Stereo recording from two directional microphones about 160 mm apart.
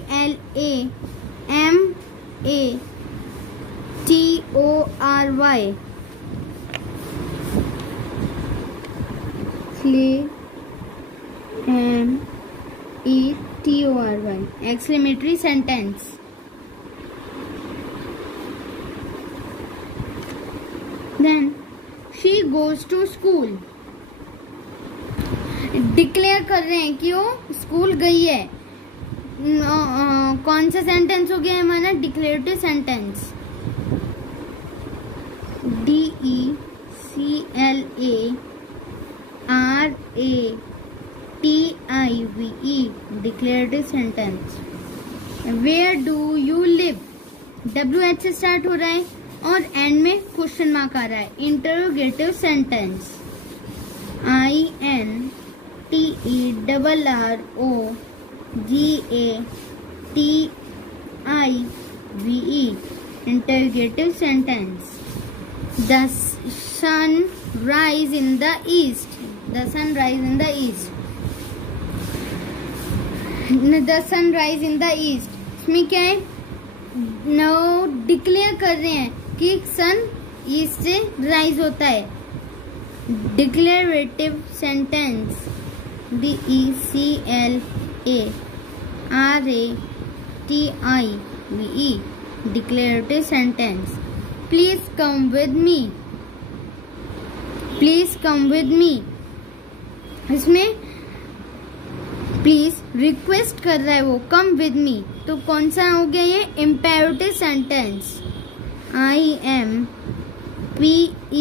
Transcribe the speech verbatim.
L A M A T O R Y. Clay M A T O R Y. Exclamatory sentence. Then she goes to school. Declare कर रहे हैं कि वो school गई है. कौन सा सेंटेंस हो गया है हमारा? Declarative sentence. D E C L A R A T I V E. Declarative sentence. Where do you live. W H से स्टार्ट हो रहा है और एंड में क्वेश्चन मार्क आ रहा है. Interrogative sentence. I N T E double R O ji A T I V E. Interrogative sentence. The sun rise in the east. The sun rise in the east. The sun rise in the east. इसमें क्या है? No declare कर रहे हैं कि सन east से rise होता है. Declarative sentence. D E C L A R A T I V E. Declarative sentence. Please come with me. Please come with me. इसमें प्लीज रिक्वेस्ट कर रहा है वो. कम विद मी तो कौन सा हो गया ये? Imperative sentence. I am P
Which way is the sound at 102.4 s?
90° left.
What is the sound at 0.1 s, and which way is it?
Child singing, 90° left.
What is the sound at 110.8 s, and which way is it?
Speech, 90° left.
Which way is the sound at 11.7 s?
60° left (ahead or behind).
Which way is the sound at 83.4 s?
90° left.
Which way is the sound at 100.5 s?
70° left (ahead or behind).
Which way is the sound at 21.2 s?
90° left.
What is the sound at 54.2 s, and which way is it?
Child singing, 90° left.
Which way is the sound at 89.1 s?
90° left.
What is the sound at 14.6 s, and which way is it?
A woman's voice, 90° left.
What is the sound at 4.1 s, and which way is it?
Child singing, 90° left.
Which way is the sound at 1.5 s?
90° left.